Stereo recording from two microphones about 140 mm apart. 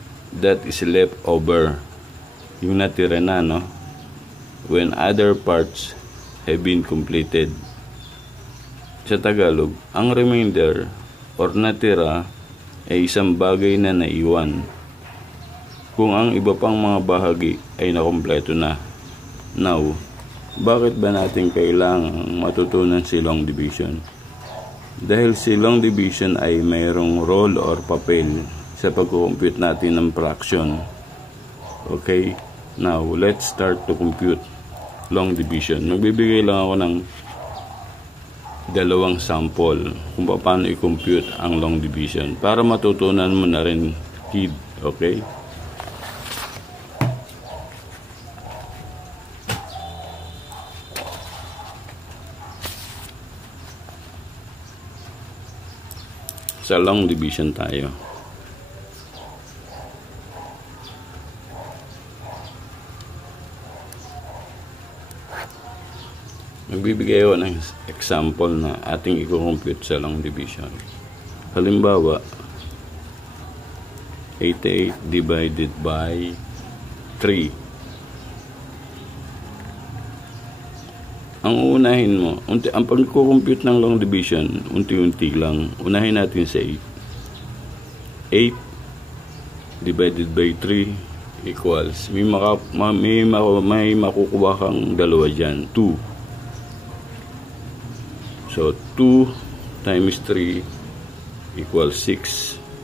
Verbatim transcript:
that is left over, yung natira na, no, when other parts have been completed. Sa Tagalog, ang remainder or natira ay isang bagay na naiwan kung ang iba pang mga bahagi ay nakompleto na. Now, bakit ba natin kailangang matutunan si long division? Dahil si long division ay mayroong role or papel sa pag-compute natin ng fraction. Okay? Now, let's start to compute long division. Magbibigay lang ako ng dalawang sample kung paano i-compute ang long division para matutunan mo na rin, kid. Okay? Sa long division tayo. Magbibigay ako ng example na ating i-compute sa long division. Halimbawa, eighty-eight divided by three. Ang unahin mo, unti, ang pag-compute ng long division, unti-unti lang. Unahin natin sa eight. eight divided by three equals, may, maka, may, may makukuha kang dalawa dyan, two. So, two times three equals six.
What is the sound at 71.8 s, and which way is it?
Speech, 15° left (ahead or behind).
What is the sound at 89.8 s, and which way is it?
Speech, 10° left (ahead or behind).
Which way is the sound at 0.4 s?
Centre (ahead or behind).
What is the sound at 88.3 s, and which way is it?
Speech, 10° left (ahead or behind).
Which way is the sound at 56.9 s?
5° left (ahead or behind).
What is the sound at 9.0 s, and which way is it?
Speech, 5° left (ahead or behind).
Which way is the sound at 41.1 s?
Centre (ahead or behind).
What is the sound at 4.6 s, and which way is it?
Speech, centre (ahead or behind).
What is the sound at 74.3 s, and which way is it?
Speech, 15° left (ahead or behind).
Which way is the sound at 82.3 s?
Centre (ahead or behind).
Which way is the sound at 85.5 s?
Centre (ahead or behind).